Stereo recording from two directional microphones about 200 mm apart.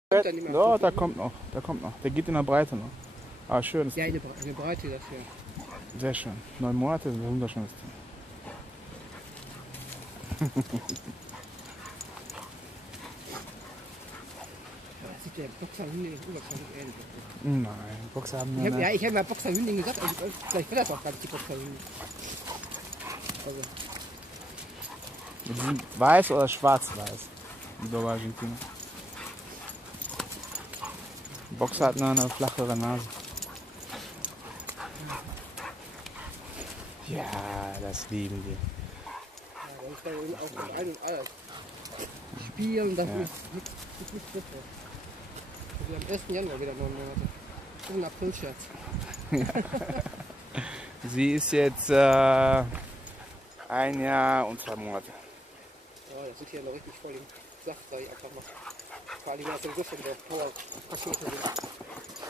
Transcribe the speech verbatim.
Ja, da kommt noch, da kommt noch. Der geht in der Breite noch. Ah, schön. Ja, eine, eine Breite dafür. Sehr schön. Neun Monate ist ein wunderschönes Tier. Sieht der Boxerhündin unwahrscheinlich ähnlich aus. Nein, Boxer haben ja. Ich hab, ja, ich habe mal Boxerhündin gesagt, also vielleicht will das auch gar nicht die Boxerhündin. Also. Die sind weiß oder schwarz-weiß? Die Dogo Argentino. Der Boxer hat nur eine flachere Nase. Ja, das lieben wir. Ja, das ist bei uns auch mit allem und alles. Spielen, das ja. ist nichts Besseres. Also am ersten Januar wieder neun Monate. So ein April-Scherz. Ja. Sie ist jetzt äh, ein Jahr und zwei Monate. Ja, das sieht hier noch richtig voll im Saft, sag ich einfach mal. Vor allem, weil es sowieso schon wieder Power-Pakete sind.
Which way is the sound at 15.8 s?
45° right (ahead or behind).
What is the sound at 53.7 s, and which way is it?
Speech, 5° right (ahead or behind).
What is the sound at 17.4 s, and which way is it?
Speech, 10° right (ahead or behind).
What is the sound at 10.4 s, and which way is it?
Speech, centre (ahead or behind).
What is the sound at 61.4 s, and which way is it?
Speech, 20° right (ahead or behind).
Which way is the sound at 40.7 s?
50° right (ahead or behind).